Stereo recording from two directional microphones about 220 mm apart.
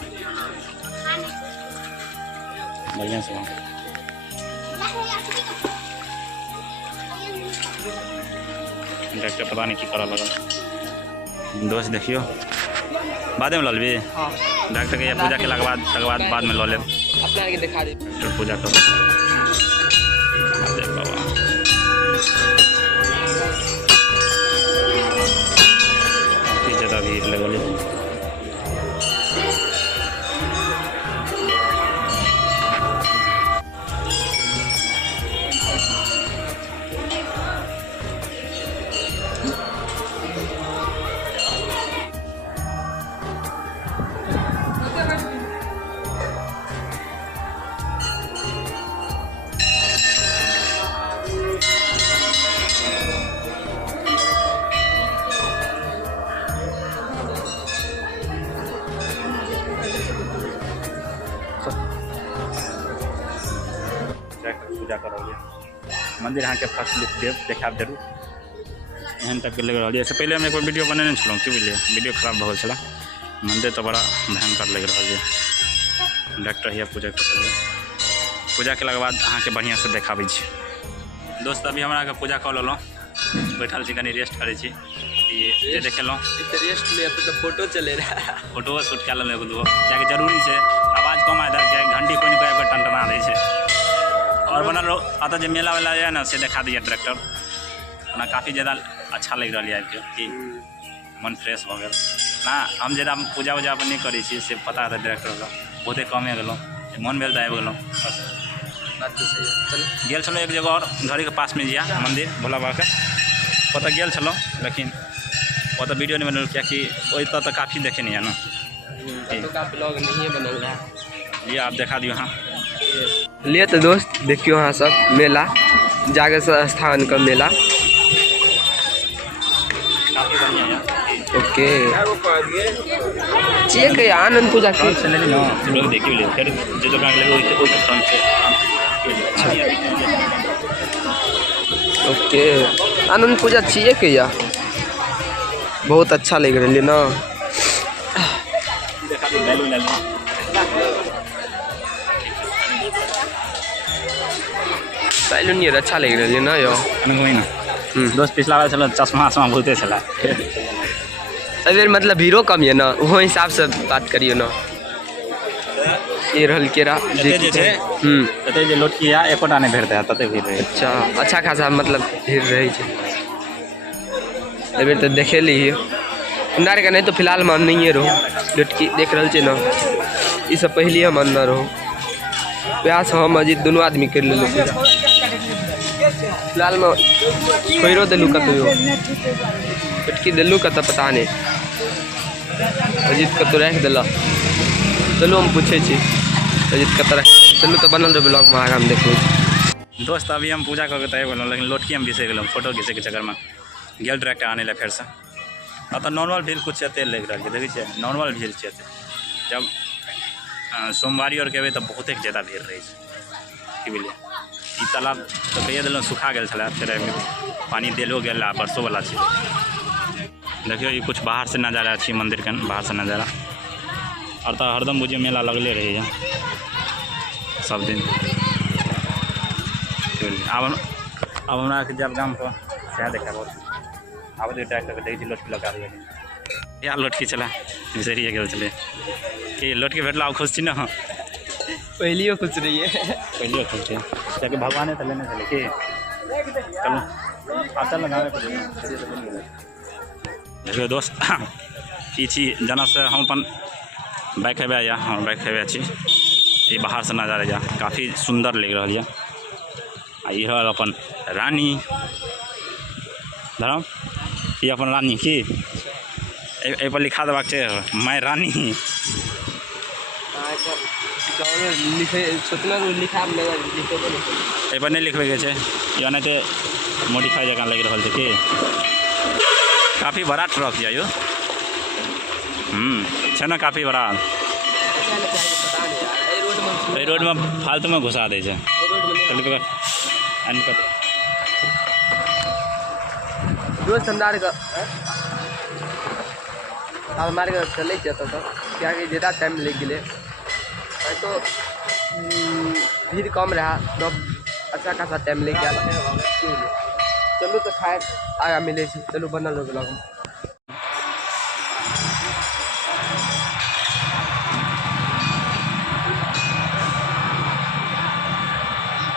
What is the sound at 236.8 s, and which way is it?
Speech, centre (ahead or behind).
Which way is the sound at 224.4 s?
30° right (ahead or behind).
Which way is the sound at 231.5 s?
25° right (ahead or behind).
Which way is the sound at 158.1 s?
Centre (ahead or behind).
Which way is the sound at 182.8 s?
Centre (ahead or behind).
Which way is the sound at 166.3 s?
5° right (ahead or behind).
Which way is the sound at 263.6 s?
25° right (ahead or behind).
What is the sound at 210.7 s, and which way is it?
Speech, 5° left (ahead or behind).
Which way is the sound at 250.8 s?
Centre (ahead or behind).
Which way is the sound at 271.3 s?
Centre (ahead or behind).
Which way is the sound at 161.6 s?
20° right (ahead or behind).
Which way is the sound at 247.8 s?
5° right (ahead or behind).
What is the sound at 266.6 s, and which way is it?
Speech, 5° right (ahead or behind).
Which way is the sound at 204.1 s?
5° left (ahead or behind).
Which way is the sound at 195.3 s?
5° right (ahead or behind).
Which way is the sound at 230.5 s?
15° right (ahead or behind).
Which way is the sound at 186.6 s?
Centre (ahead or behind).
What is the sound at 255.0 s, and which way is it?
Speech, 10° right (ahead or behind).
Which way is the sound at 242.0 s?
Centre (ahead or behind).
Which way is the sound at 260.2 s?
30° right (ahead or behind).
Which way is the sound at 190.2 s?
10° right (ahead or behind).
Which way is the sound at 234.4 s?
5° right (ahead or behind).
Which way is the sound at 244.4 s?
35° right (ahead or behind).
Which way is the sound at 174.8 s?
5° left (ahead or behind).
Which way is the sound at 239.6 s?
10° right (ahead or behind).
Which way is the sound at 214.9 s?
10° left (ahead or behind).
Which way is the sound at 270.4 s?
10° left (ahead or behind).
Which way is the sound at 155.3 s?
5° right (ahead or behind).